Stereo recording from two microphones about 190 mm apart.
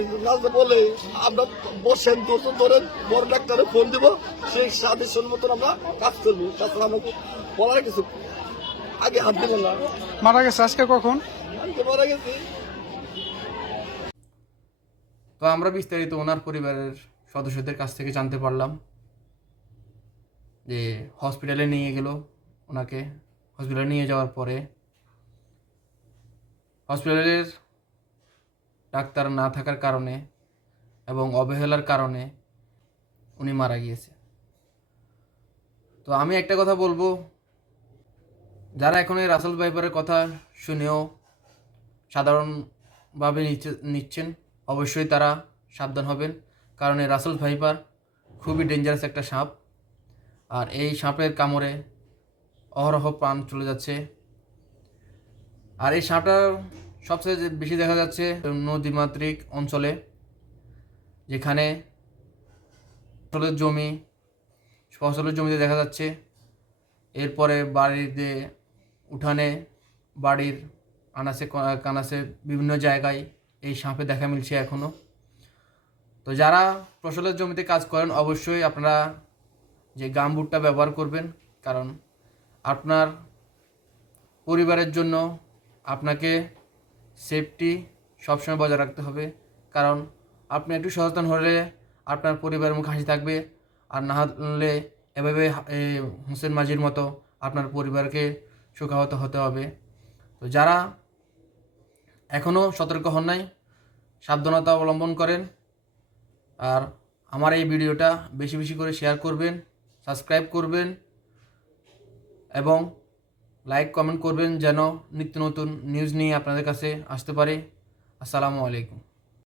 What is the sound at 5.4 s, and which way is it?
Speech, 40° right (ahead or behind).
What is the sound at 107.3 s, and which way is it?
Speech, centre (ahead or behind).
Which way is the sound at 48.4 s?
Centre (ahead or behind).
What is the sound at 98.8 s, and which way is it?
Speech, centre (ahead or behind).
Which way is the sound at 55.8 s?
Centre (ahead or behind).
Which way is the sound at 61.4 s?
Centre (ahead or behind).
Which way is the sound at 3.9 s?
15° right (ahead or behind).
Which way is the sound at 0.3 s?
35° right (ahead or behind).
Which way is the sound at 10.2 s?
60° left (ahead or behind).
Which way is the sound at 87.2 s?
Centre (ahead or behind).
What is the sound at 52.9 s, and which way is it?
Speech, centre (ahead or behind).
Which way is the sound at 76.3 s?
Centre (ahead or behind).